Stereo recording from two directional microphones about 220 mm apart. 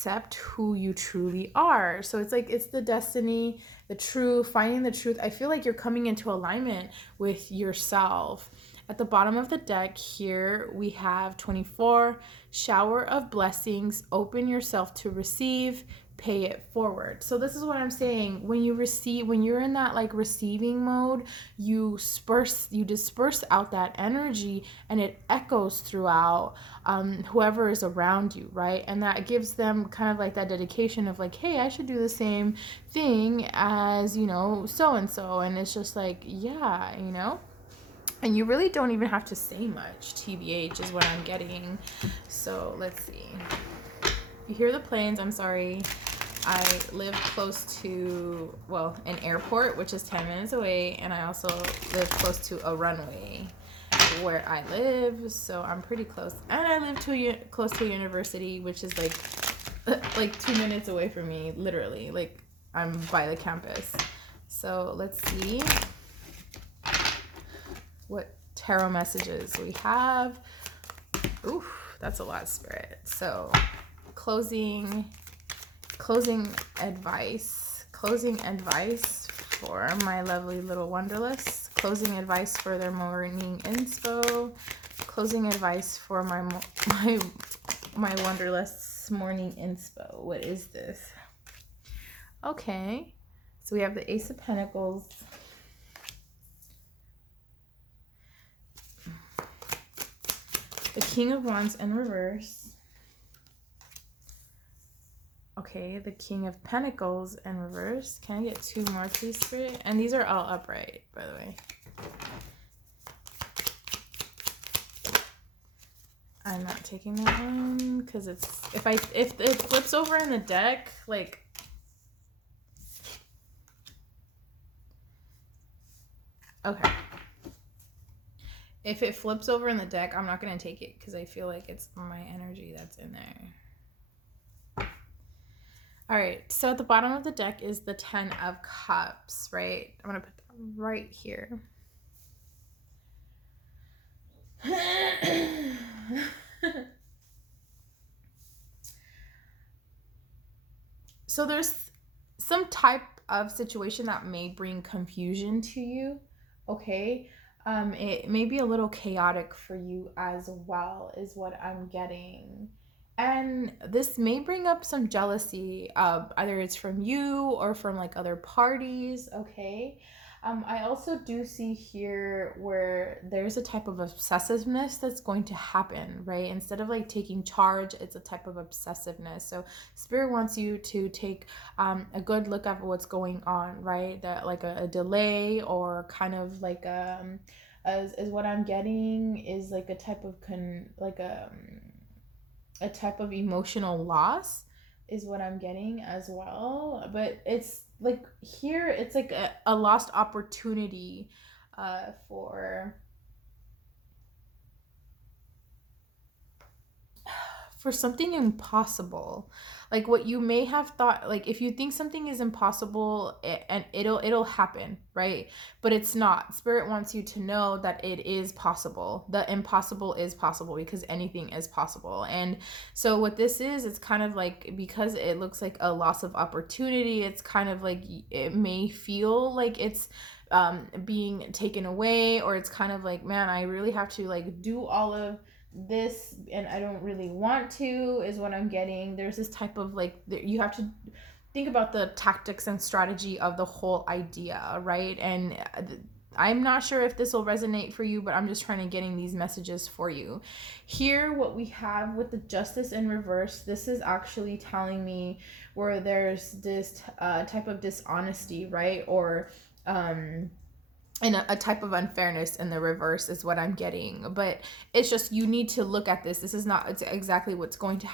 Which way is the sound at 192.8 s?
30° right (ahead or behind).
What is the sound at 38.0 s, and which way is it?
Speech, 5° left (ahead or behind).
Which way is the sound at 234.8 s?
30° right (ahead or behind).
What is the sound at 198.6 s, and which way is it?
A woman's voice, 35° right (ahead or behind).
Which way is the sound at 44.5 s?
20° right (ahead or behind).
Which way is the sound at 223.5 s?
25° right (ahead or behind).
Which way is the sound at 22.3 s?
25° right (ahead or behind).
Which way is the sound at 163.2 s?
25° right (ahead or behind).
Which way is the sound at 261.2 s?
20° right (ahead or behind).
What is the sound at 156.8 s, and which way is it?
Speech, 30° right (ahead or behind).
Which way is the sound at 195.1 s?
30° right (ahead or behind).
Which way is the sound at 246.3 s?
20° right (ahead or behind).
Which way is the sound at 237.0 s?
35° right (ahead or behind).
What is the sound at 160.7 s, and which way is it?
Speech, 30° right (ahead or behind).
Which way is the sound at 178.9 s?
20° right (ahead or behind).